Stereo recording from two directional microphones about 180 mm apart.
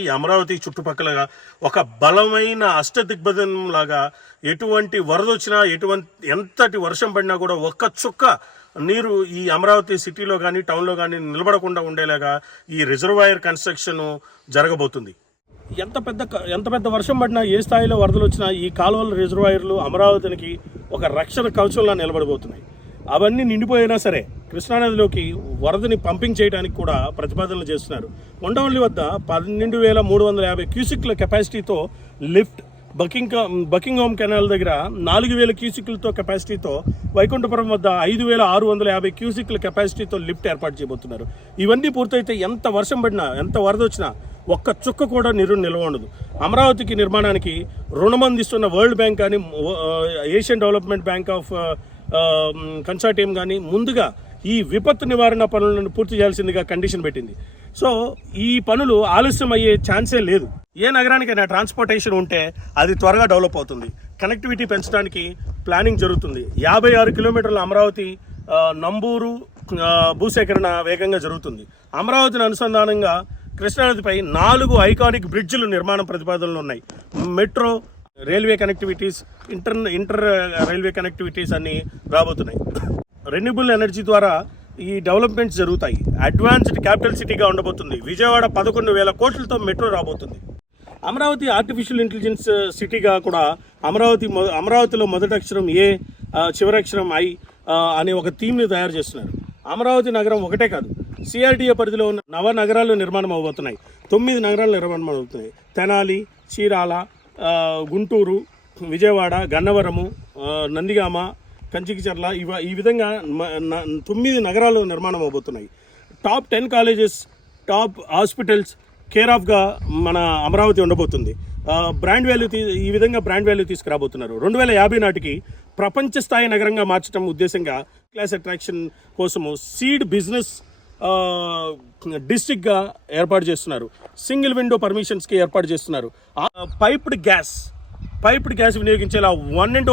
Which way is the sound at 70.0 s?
10° right (ahead or behind).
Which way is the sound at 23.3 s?
10° left (ahead or behind).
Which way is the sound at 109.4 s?
10° left (ahead or behind).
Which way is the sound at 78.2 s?
25° right (ahead or behind).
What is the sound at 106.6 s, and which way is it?
A man's voice, 10° left (ahead or behind).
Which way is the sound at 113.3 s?
40° left (ahead or behind).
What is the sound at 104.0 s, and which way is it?
A man's voice, 20° left (ahead or behind).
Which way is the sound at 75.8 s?
15° right (ahead or behind).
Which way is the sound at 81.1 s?
Centre (ahead or behind).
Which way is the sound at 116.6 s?
5° left (ahead or behind).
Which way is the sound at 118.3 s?
5° left (ahead or behind).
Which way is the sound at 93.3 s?
10° left (ahead or behind).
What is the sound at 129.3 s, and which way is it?
Speech, 5° left (ahead or behind).